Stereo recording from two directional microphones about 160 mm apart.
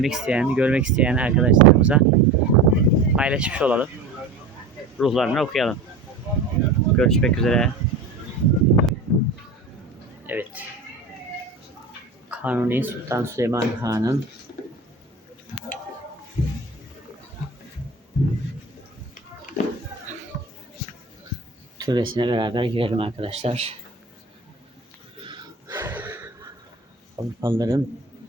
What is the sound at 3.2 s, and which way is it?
Speech, 5° right (ahead or behind).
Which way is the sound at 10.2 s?
10° right (ahead or behind).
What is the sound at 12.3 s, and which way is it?
Speech, 10° right (ahead or behind).